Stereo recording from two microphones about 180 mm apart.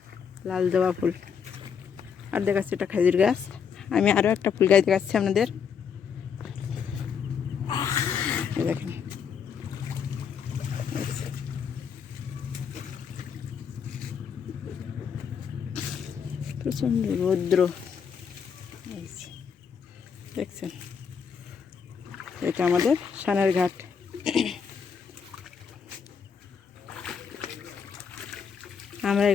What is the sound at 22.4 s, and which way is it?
Speech, 10° right (ahead or behind).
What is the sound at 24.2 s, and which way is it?
Goat, centre (ahead or behind).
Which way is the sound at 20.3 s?
Centre (ahead or behind).